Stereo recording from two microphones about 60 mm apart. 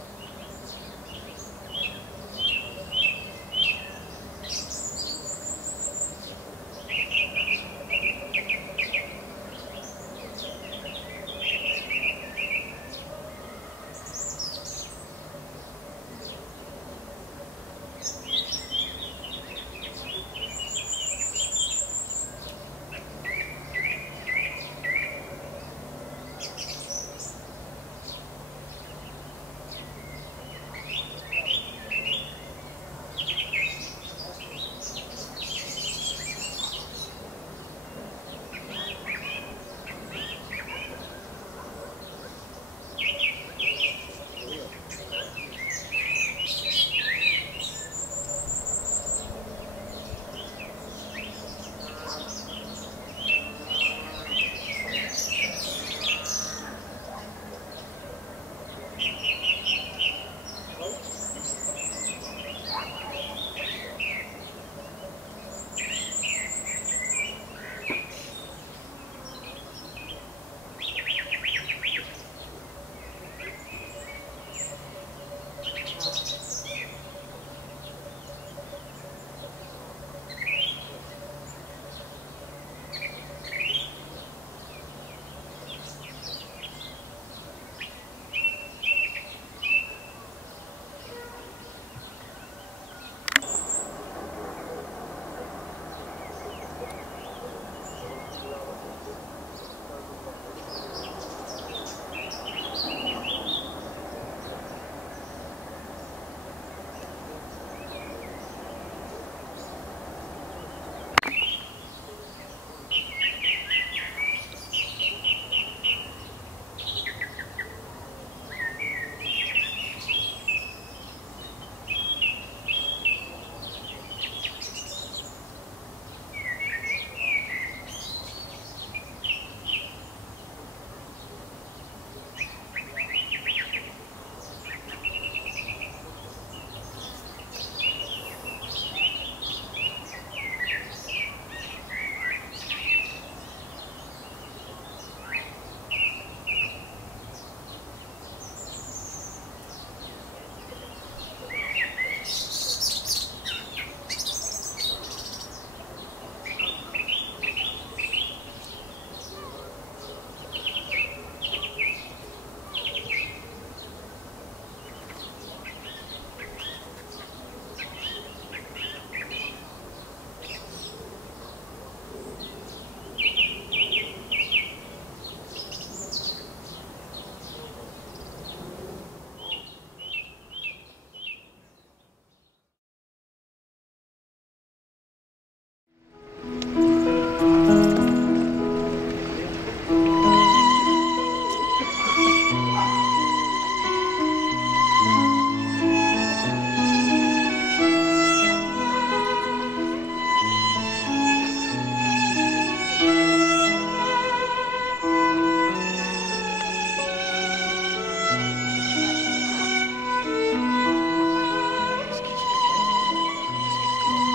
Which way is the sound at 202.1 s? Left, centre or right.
Right.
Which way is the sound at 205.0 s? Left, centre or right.
Right.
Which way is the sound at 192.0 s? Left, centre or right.
Right.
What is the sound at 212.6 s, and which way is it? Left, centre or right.
Music, right.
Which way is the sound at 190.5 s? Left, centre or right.
Right.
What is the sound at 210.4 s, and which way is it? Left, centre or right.
Music, right.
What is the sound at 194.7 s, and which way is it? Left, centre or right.
Music, right.